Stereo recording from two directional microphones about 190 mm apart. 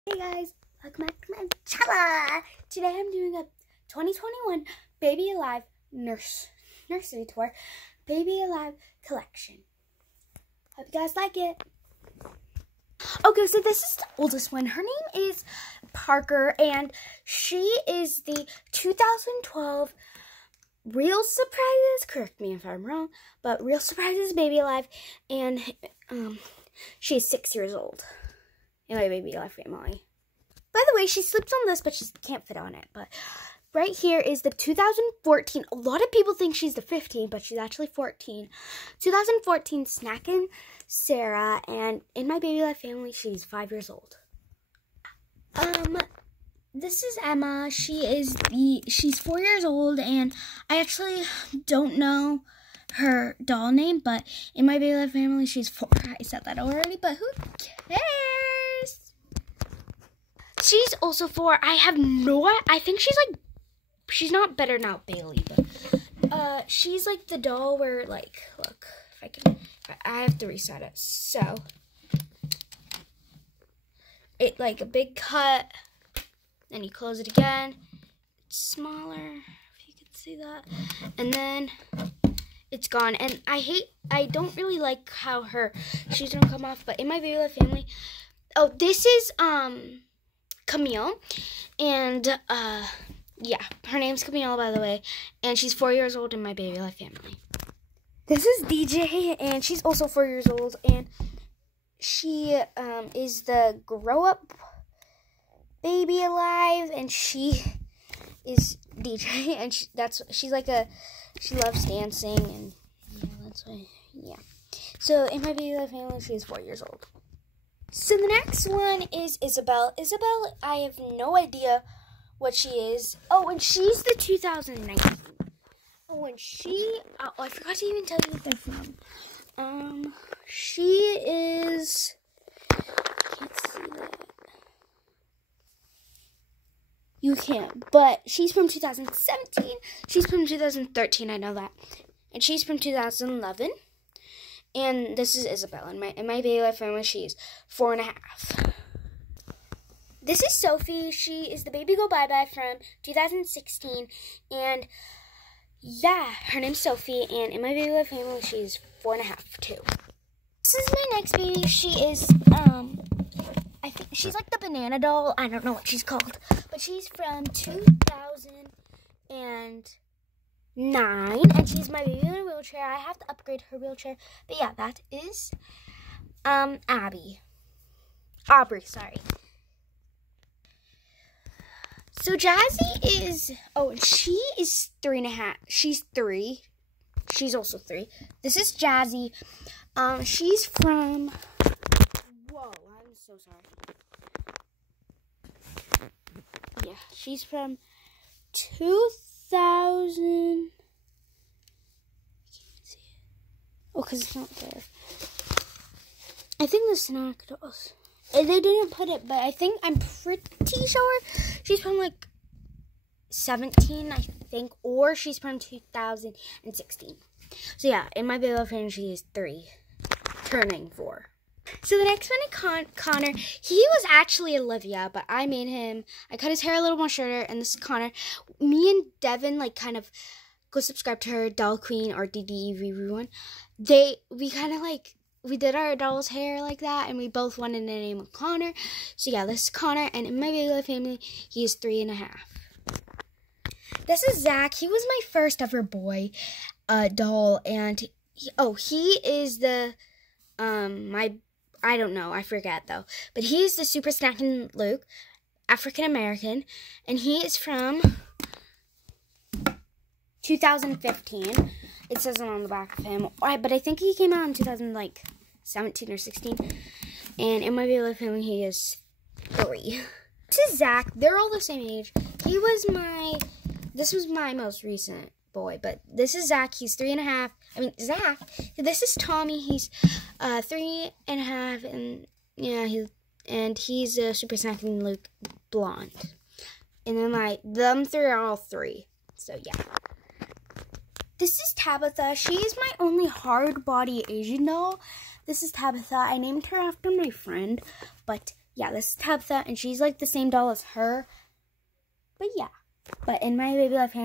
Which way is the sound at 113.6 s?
Centre (ahead or behind).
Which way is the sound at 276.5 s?
5° right (ahead or behind).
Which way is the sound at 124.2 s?
30° right (ahead or behind).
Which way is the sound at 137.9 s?
35° right (ahead or behind).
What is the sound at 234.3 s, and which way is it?
Speech, centre (ahead or behind).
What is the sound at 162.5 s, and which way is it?
Speech, 20° left (ahead or behind).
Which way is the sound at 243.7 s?
5° left (ahead or behind).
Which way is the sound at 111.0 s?
10° left (ahead or behind).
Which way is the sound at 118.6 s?
20° right (ahead or behind).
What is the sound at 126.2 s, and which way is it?
Speech, 35° right (ahead or behind).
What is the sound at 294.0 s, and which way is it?
A woman's voice, centre (ahead or behind).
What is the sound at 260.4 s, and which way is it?
A woman's voice, 15° right (ahead or behind).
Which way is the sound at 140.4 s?
Centre (ahead or behind).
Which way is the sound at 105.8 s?
10° left (ahead or behind).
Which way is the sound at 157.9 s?
15° left (ahead or behind).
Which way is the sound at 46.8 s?
5° left (ahead or behind).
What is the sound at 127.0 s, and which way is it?
Speech, centre (ahead or behind).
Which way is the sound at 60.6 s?
5° left (ahead or behind).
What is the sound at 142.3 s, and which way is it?
A woman's voice, centre (ahead or behind).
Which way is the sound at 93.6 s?
Centre (ahead or behind).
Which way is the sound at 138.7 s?
25° right (ahead or behind).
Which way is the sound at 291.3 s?
15° left (ahead or behind).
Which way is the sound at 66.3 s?
20° left (ahead or behind).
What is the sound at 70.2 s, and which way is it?
Speech, 15° left (ahead or behind).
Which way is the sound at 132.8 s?
20° right (ahead or behind).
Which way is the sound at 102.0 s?
Centre (ahead or behind).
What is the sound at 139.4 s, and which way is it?
A child's voice, 50° right (ahead or behind).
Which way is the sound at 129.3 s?
55° right (ahead or behind).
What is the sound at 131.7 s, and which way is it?
Speech, centre (ahead or behind).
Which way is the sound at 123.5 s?
5° right (ahead or behind).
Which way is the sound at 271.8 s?
5° left (ahead or behind).